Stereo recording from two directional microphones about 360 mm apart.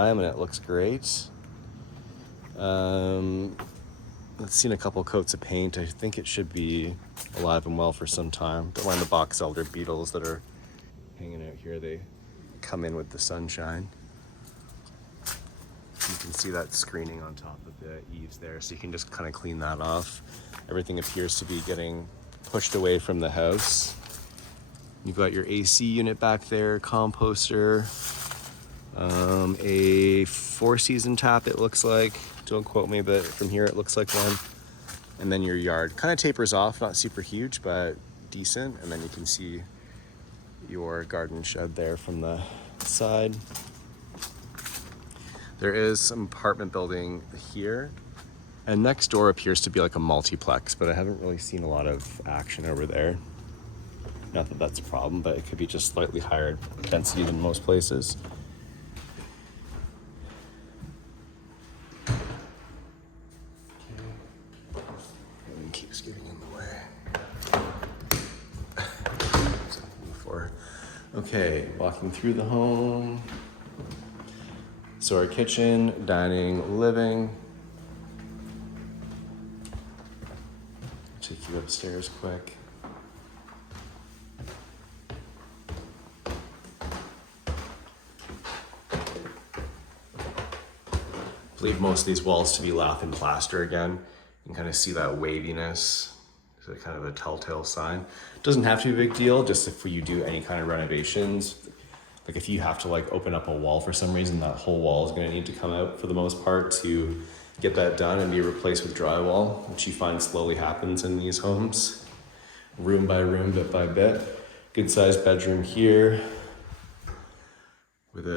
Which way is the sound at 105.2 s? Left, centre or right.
Centre.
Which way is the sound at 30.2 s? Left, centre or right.
Left.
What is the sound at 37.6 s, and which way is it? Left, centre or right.
Speech, centre.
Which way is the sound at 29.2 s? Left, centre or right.
Left.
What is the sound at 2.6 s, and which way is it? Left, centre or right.
Speech, centre.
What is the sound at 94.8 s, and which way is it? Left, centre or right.
Speech, centre.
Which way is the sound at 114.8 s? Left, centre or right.
Centre.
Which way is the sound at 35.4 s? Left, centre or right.
Left.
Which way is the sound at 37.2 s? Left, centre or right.
Left.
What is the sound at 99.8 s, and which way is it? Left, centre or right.
Speech, centre.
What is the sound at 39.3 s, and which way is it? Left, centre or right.
Speech, centre.